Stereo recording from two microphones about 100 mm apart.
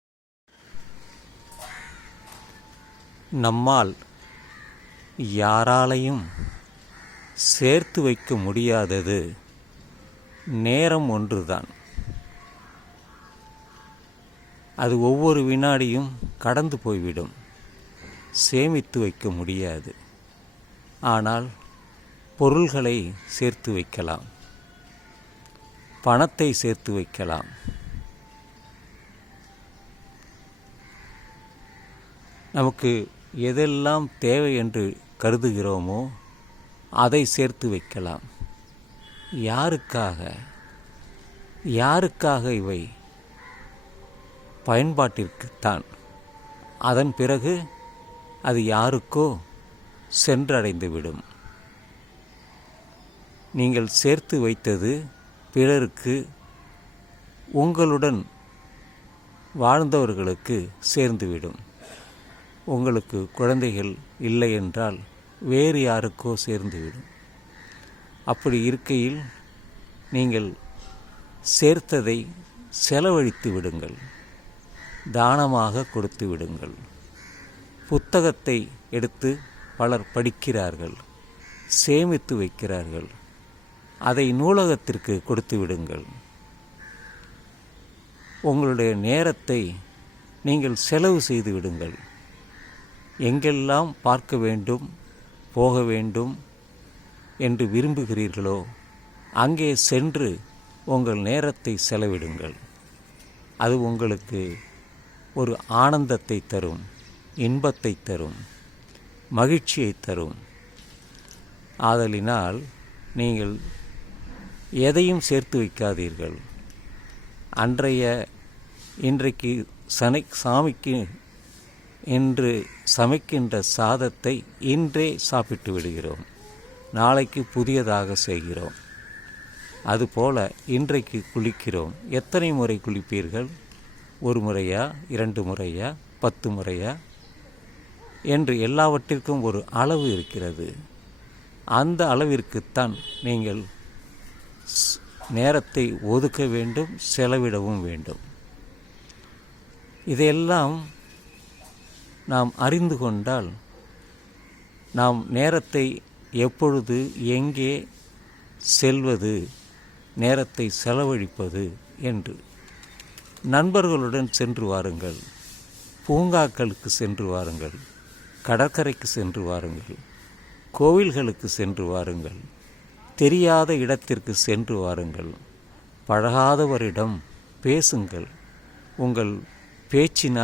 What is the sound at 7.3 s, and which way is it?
Speech, 20° left (ahead or behind).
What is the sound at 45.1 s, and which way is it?
Speech, 20° left (ahead or behind).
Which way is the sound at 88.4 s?
25° left (ahead or behind).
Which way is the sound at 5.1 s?
30° left (ahead or behind).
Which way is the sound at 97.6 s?
15° left (ahead or behind).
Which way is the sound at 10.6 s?
25° left (ahead or behind).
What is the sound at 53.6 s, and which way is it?
Speech, 20° left (ahead or behind).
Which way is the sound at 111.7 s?
25° left (ahead or behind).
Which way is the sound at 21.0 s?
25° left (ahead or behind).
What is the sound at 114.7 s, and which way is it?
Speech, 20° left (ahead or behind).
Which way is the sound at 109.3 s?
20° left (ahead or behind).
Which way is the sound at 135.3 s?
20° left (ahead or behind).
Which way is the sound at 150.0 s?
25° left (ahead or behind).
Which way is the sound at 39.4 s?
20° left (ahead or behind).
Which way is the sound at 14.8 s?
20° left (ahead or behind).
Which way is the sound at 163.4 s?
25° left (ahead or behind).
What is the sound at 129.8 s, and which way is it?
Speech, 20° left (ahead or behind).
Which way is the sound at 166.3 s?
20° left (ahead or behind).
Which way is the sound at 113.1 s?
20° left (ahead or behind).